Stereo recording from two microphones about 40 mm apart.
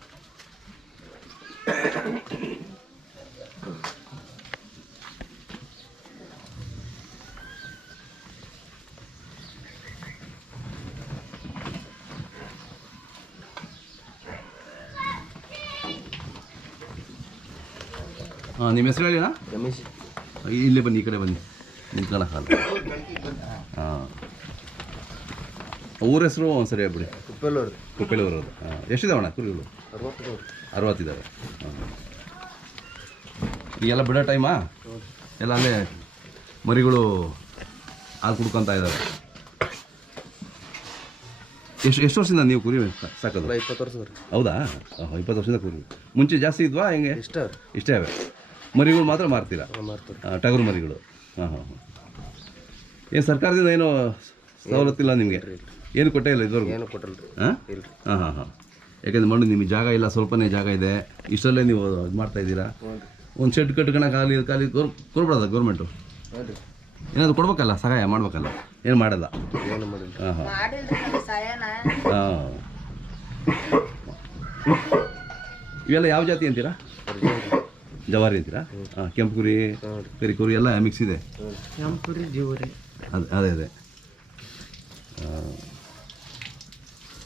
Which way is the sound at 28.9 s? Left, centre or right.
Left.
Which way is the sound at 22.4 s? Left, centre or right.
Left.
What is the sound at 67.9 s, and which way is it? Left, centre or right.
Speech, left.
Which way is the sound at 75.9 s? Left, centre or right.
Left.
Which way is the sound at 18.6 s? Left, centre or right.
Left.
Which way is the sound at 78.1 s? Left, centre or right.
Left.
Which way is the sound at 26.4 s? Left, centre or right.
Left.